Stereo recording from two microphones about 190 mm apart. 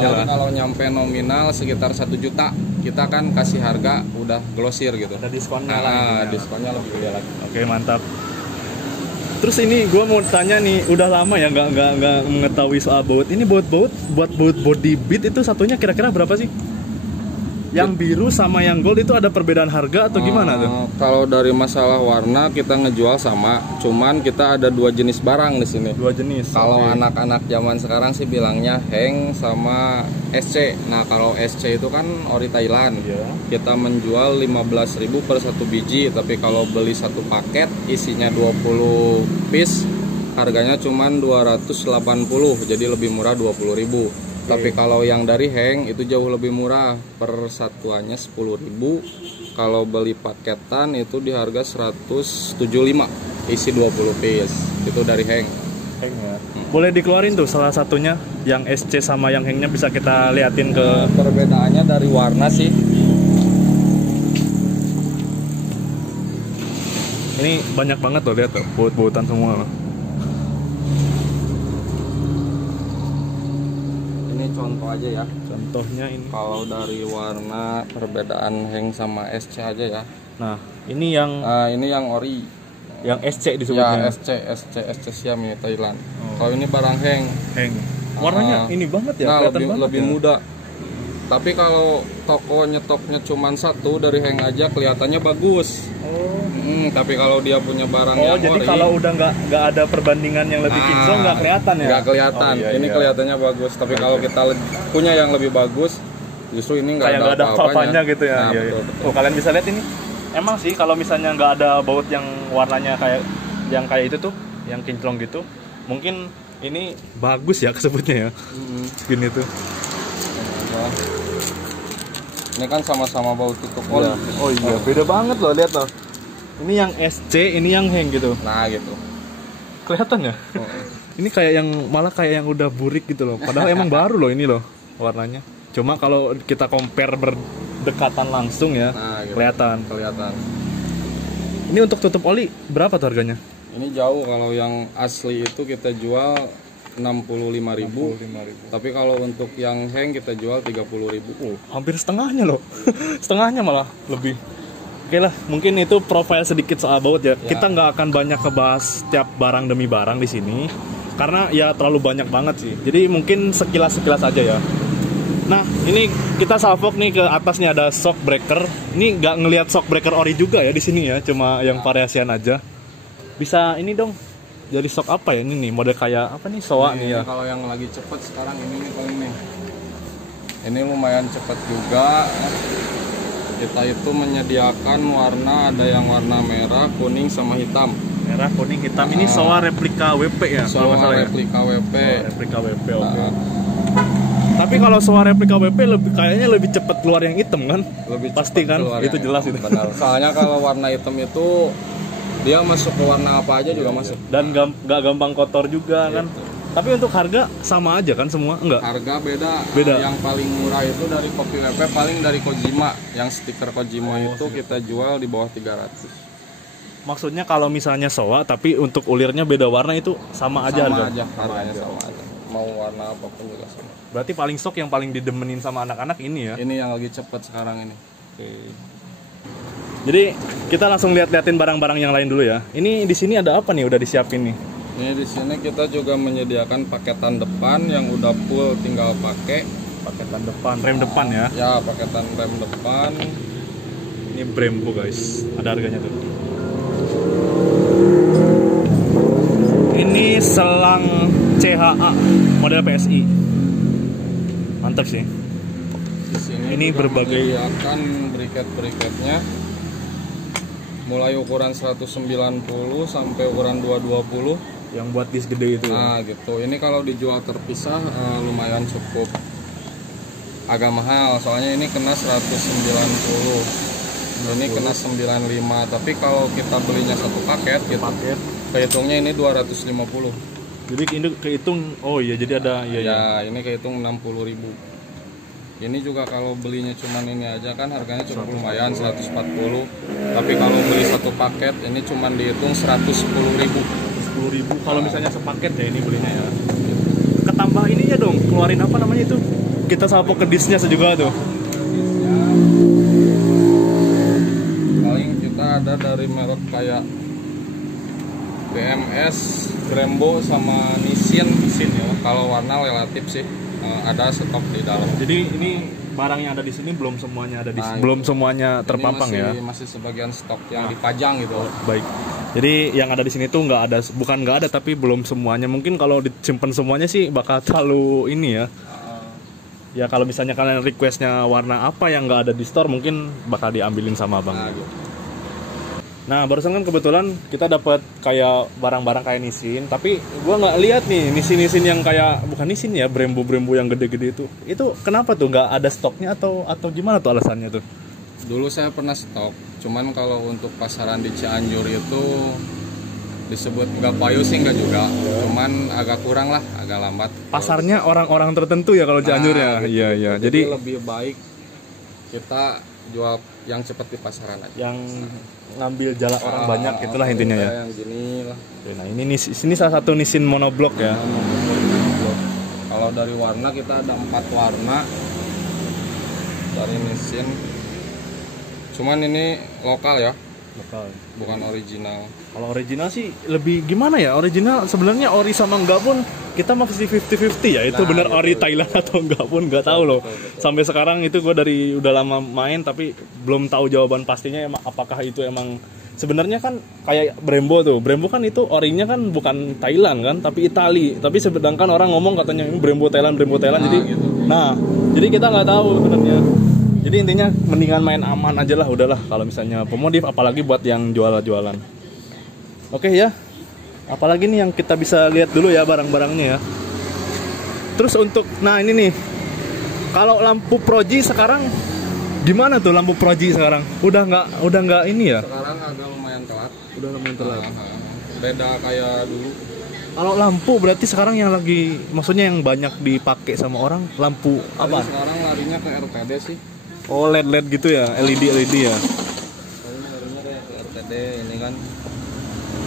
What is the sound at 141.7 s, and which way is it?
Speech, 65° left (ahead or behind).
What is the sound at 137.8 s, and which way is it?
Speech, 35° left (ahead or behind).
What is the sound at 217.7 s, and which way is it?
Speech, 50° left (ahead or behind).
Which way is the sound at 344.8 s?
50° left (ahead or behind).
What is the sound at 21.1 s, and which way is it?
Speech, 85° left.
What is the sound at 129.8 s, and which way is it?
Speech, 25° left (ahead or behind).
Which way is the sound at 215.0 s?
60° left (ahead or behind).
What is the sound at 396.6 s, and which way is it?
Speech, 20° left (ahead or behind).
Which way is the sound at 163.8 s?
25° left (ahead or behind).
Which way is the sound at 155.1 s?
45° left (ahead or behind).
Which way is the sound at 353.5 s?
65° left (ahead or behind).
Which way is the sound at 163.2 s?
45° left (ahead or behind).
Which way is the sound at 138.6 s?
55° left (ahead or behind).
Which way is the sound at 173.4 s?
30° left (ahead or behind).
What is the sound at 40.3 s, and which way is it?
Speech, 65° left (ahead or behind).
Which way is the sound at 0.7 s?
65° left (ahead or behind).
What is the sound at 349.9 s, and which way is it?
A man's voice, 60° left (ahead or behind).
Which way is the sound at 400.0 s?
30° left (ahead or behind).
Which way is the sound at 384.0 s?
55° left (ahead or behind).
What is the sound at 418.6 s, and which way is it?
Speech, 55° left (ahead or behind).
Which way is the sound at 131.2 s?
60° left (ahead or behind).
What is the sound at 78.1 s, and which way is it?
Speech, 85° left.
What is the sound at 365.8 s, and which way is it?
Speech, 20° right (ahead or behind).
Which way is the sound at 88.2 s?
65° left (ahead or behind).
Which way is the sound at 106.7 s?
65° left (ahead or behind).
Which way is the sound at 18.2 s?
50° left (ahead or behind).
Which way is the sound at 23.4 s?
90° left.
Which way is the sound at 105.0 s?
70° left (ahead or behind).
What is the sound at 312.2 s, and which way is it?
Speech, 70° left (ahead or behind).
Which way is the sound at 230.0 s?
40° left (ahead or behind).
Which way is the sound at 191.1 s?
60° left (ahead or behind).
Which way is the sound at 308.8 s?
70° left (ahead or behind).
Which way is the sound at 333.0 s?
30° left (ahead or behind).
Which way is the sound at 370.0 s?
80° left.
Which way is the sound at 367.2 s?
55° left (ahead or behind).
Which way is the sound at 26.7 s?
65° left (ahead or behind).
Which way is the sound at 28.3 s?
60° left (ahead or behind).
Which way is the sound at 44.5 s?
50° left (ahead or behind).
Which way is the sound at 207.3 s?
50° left (ahead or behind).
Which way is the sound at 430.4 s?
55° left (ahead or behind).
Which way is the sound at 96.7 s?
70° left (ahead or behind).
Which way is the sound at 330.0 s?
45° left (ahead or behind).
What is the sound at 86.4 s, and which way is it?
Speech, 70° left (ahead or behind).